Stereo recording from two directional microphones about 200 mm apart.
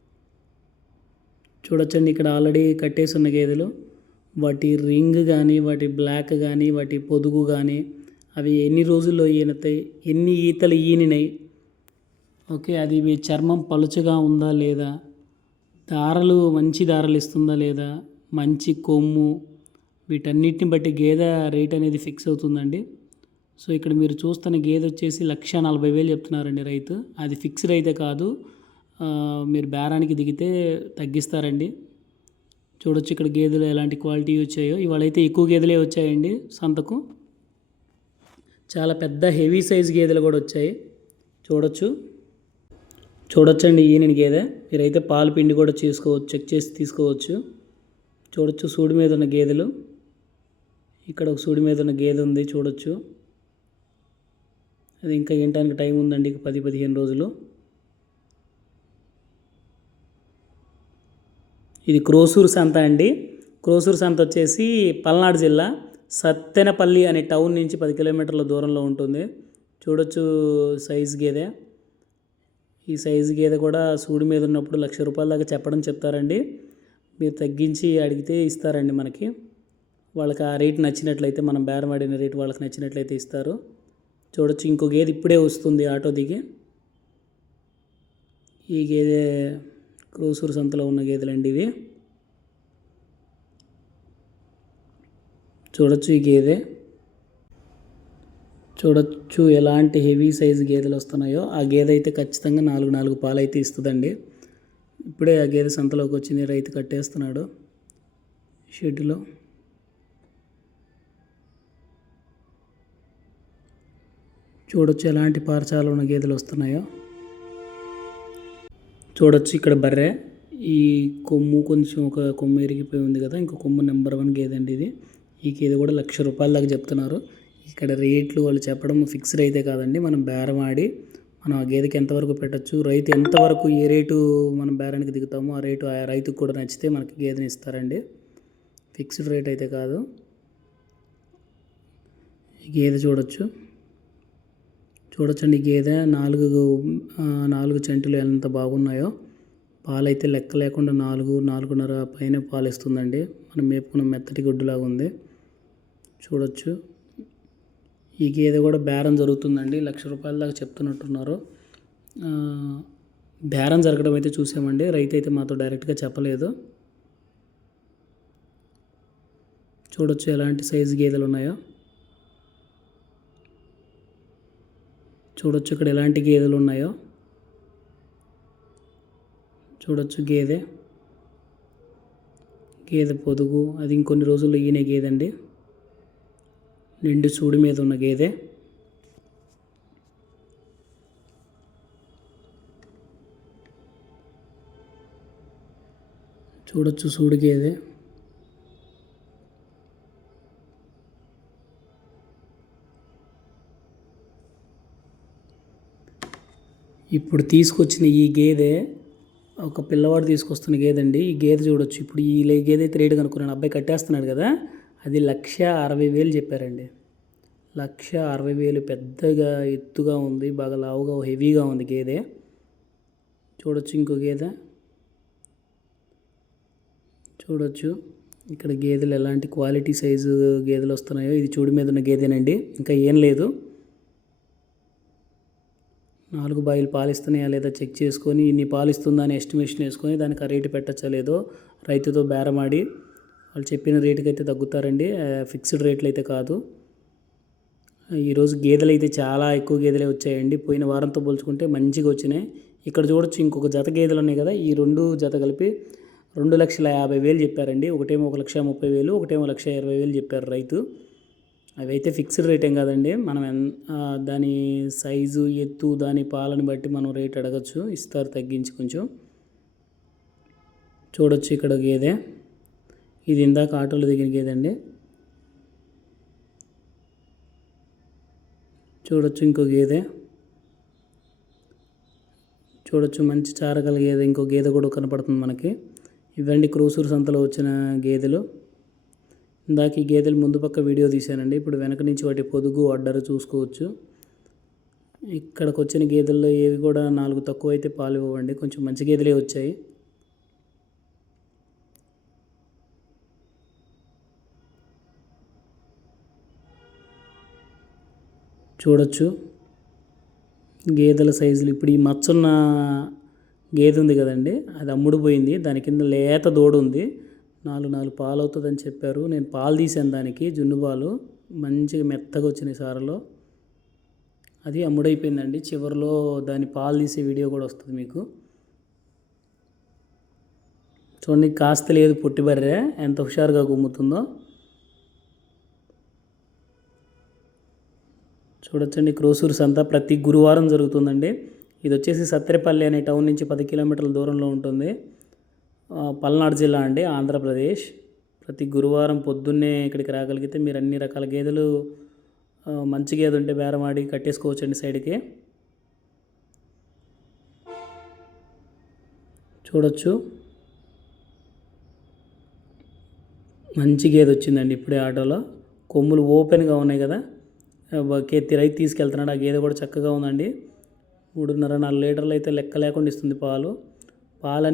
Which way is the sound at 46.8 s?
20° left (ahead or behind).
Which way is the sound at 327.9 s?
5° left (ahead or behind).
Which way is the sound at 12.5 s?
30° left (ahead or behind).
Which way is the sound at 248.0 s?
10° left (ahead or behind).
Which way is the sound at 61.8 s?
20° left (ahead or behind).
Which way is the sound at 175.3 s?
15° left (ahead or behind).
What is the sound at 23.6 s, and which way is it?
Speech, 30° left (ahead or behind).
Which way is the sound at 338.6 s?
10° left (ahead or behind).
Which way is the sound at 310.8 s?
15° left (ahead or behind).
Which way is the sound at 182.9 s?
15° left (ahead or behind).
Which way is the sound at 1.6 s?
15° left (ahead or behind).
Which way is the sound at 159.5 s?
5° left (ahead or behind).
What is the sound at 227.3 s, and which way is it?
Speech, 10° left (ahead or behind).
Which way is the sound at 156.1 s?
15° left (ahead or behind).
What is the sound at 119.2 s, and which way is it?
Speech, 15° left (ahead or behind).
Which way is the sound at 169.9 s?
15° left (ahead or behind).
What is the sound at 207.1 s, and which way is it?
Speech, 15° left (ahead or behind).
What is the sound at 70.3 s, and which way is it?
Speech, 15° left (ahead or behind).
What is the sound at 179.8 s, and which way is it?
A man's voice, 15° left (ahead or behind).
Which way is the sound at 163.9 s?
10° left (ahead or behind).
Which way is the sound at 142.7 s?
20° left (ahead or behind).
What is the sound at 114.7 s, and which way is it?
Speech, 15° left (ahead or behind).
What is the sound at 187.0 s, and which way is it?
A man's voice, 15° left (ahead or behind).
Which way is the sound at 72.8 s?
15° left (ahead or behind).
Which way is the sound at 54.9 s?
20° left (ahead or behind).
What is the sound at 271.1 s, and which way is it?
Speech, 10° left (ahead or behind).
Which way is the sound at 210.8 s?
10° left (ahead or behind).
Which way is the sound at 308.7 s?
15° left (ahead or behind).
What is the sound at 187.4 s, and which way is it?
Speech, 15° left (ahead or behind).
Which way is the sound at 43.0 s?
20° left (ahead or behind).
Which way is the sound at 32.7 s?
30° left (ahead or behind).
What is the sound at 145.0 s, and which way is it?
A man's voice, 15° left (ahead or behind).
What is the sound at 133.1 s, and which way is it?
Speech, centre (ahead or behind).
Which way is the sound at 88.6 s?
20° left (ahead or behind).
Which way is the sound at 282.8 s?
10° left (ahead or behind).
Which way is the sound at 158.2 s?
15° left (ahead or behind).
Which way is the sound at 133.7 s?
15° left (ahead or behind).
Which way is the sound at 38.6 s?
30° left (ahead or behind).